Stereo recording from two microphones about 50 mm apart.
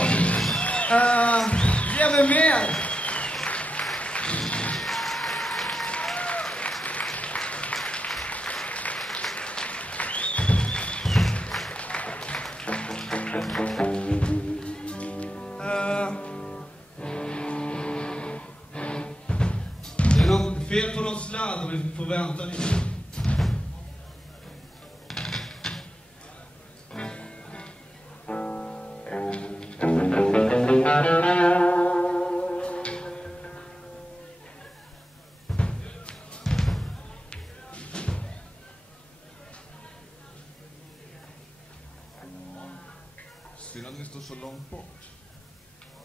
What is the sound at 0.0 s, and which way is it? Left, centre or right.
Music, left.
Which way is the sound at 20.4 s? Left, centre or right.
Centre.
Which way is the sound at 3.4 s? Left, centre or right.
Left.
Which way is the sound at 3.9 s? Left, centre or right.
Left.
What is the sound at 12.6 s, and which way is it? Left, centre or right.
Music, left.